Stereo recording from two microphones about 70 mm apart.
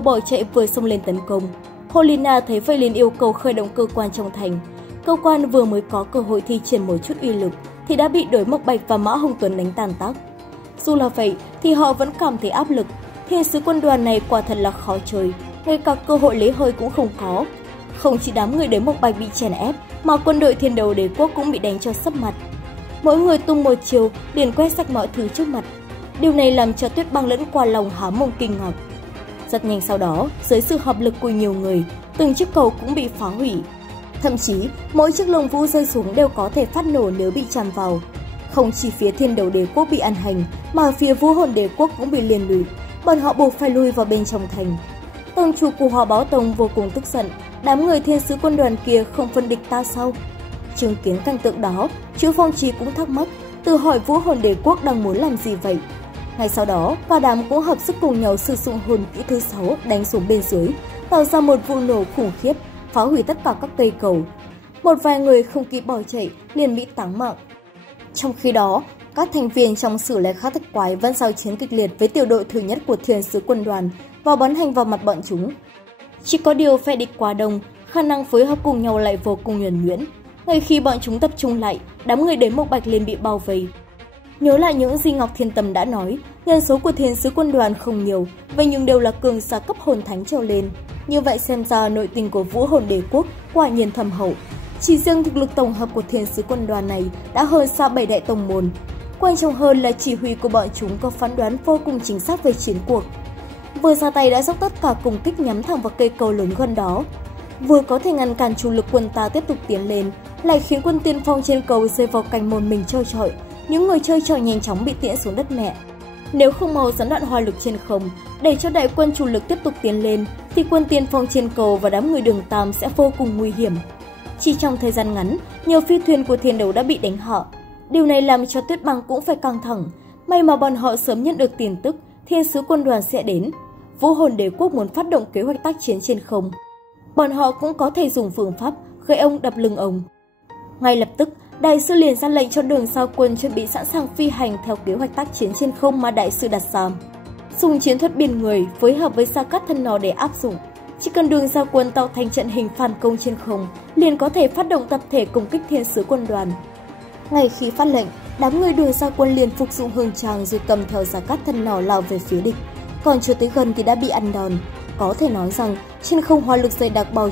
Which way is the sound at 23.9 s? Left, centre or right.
Left.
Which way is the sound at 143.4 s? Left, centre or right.
Left.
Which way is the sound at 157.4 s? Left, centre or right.
Left.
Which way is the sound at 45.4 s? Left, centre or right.
Left.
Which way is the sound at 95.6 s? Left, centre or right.
Left.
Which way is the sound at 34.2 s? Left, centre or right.
Left.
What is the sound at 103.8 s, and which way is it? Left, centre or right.
Speech, left.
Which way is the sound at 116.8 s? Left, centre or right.
Left.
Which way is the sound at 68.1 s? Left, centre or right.
Left.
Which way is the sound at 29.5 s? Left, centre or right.
Left.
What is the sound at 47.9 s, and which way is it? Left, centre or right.
A woman's voice, left.